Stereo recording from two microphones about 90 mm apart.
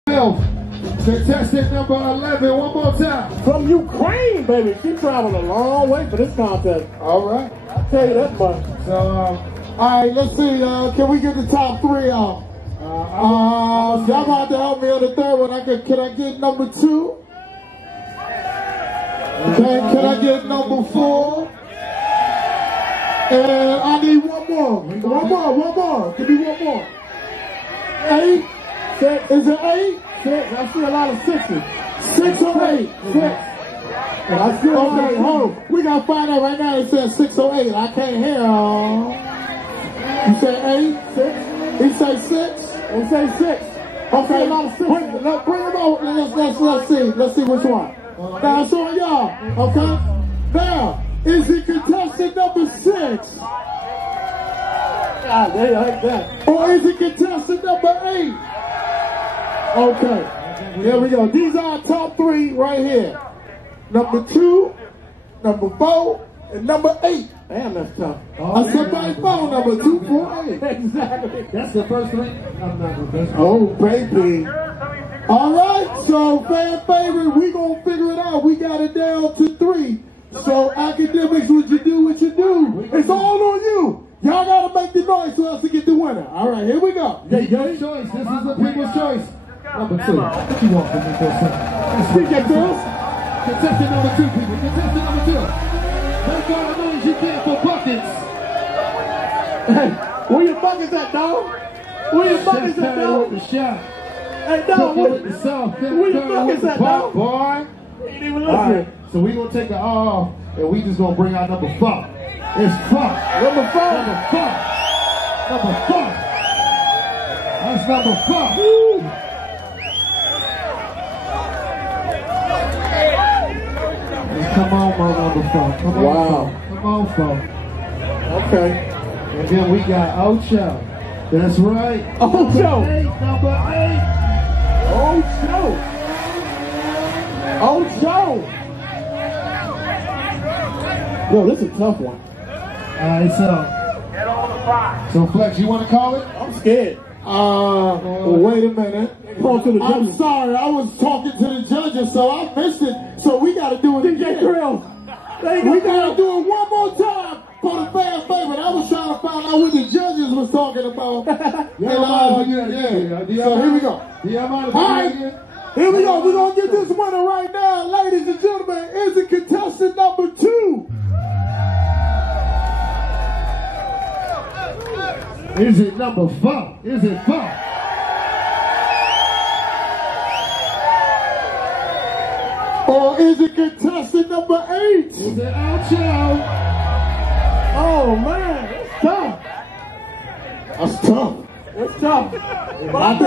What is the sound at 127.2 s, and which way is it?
Speech, 40° left (ahead or behind).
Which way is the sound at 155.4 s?
20° left (ahead or behind).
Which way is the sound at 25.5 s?
20° left (ahead or behind).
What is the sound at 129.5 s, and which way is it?
A man's voice, 25° left (ahead or behind).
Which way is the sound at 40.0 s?
20° left (ahead or behind).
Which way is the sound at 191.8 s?
20° left (ahead or behind).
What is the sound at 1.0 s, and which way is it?
Speech, 20° left (ahead or behind).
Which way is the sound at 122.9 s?
20° left (ahead or behind).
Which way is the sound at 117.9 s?
20° right (ahead or behind).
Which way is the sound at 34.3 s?
20° left (ahead or behind).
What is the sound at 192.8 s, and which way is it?
A man's voice, 20° left (ahead or behind).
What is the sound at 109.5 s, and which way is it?
A man's voice, 20° left (ahead or behind).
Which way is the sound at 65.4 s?
20° left (ahead or behind).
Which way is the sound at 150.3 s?
20° left (ahead or behind).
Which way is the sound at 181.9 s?
25° left (ahead or behind).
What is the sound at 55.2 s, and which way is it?
A man's voice, 20° left (ahead or behind).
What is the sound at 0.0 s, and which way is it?
Music, 25° left (ahead or behind).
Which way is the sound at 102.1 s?
20° right (ahead or behind).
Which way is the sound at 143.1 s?
20° left (ahead or behind).